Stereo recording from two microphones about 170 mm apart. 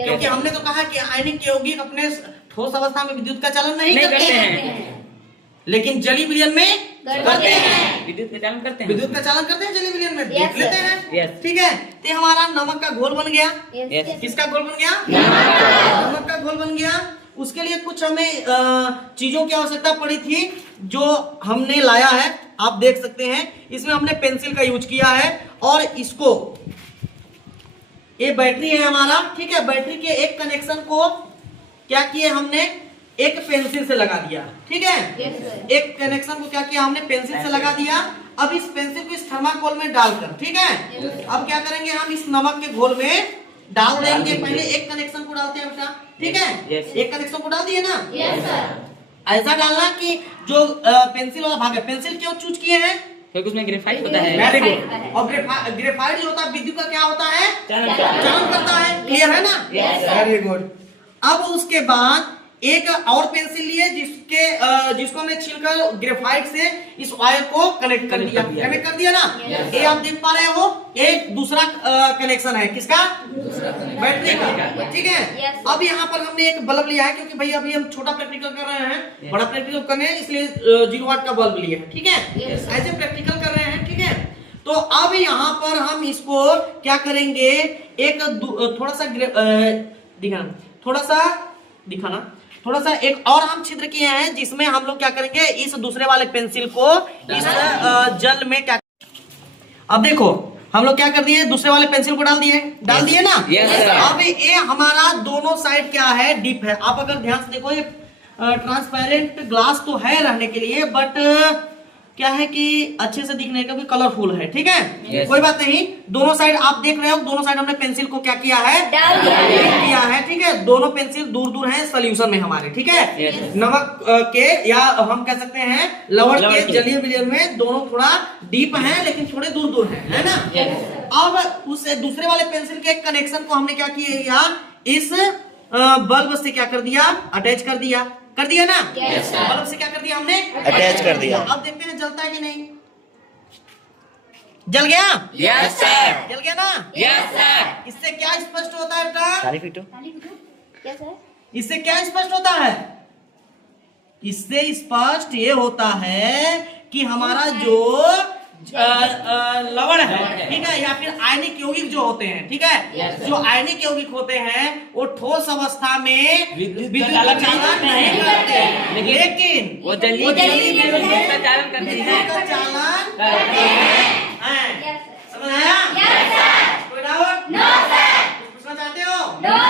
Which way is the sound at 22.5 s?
5° left (ahead or behind).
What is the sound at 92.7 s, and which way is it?
A woman's voice, 5° left (ahead or behind).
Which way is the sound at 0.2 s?
10° left (ahead or behind).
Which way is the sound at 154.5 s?
15° left (ahead or behind).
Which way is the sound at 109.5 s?
5° left (ahead or behind).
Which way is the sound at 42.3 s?
5° left (ahead or behind).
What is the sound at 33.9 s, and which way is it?
Speech, 5° left (ahead or behind).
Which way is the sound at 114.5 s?
5° left (ahead or behind).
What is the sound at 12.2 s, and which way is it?
Speech, 10° left (ahead or behind).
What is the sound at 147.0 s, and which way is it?
Speech, 50° left (ahead or behind).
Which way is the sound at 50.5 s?
10° left (ahead or behind).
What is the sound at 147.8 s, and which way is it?
A woman's voice, 25° left (ahead or behind).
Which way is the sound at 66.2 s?
10° left (ahead or behind).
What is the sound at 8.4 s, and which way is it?
Speech, 90° left.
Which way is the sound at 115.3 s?
15° left (ahead or behind).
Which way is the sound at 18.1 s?
Centre (ahead or behind).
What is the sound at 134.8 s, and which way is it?
A man's voice, 15° left (ahead or behind).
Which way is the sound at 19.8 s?
5° left (ahead or behind).